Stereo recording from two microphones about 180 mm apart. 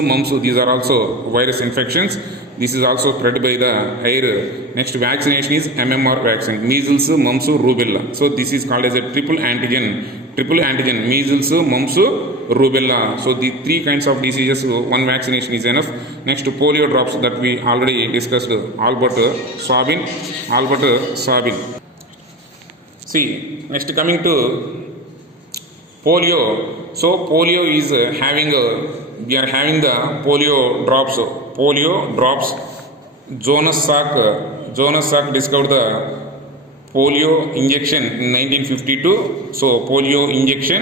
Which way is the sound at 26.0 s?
60° right (ahead or behind).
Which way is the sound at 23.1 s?
50° right (ahead or behind).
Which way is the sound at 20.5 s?
65° right (ahead or behind).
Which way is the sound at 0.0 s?
60° right (ahead or behind).